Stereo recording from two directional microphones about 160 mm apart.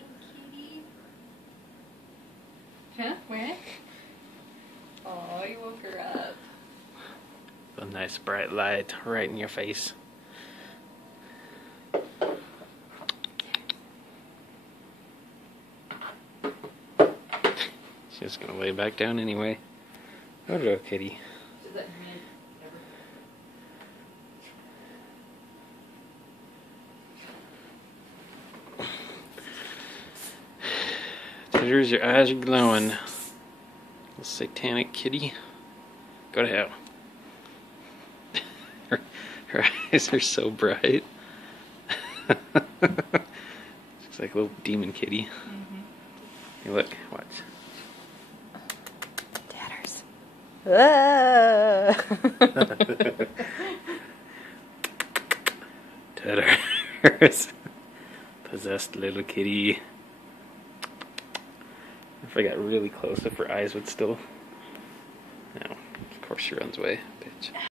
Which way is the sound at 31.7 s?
5° left (ahead or behind).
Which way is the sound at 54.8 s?
10° right (ahead or behind).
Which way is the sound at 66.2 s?
5° right (ahead or behind).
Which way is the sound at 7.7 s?
Centre (ahead or behind).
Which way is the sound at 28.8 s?
20° left (ahead or behind).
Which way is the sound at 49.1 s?
20° left (ahead or behind).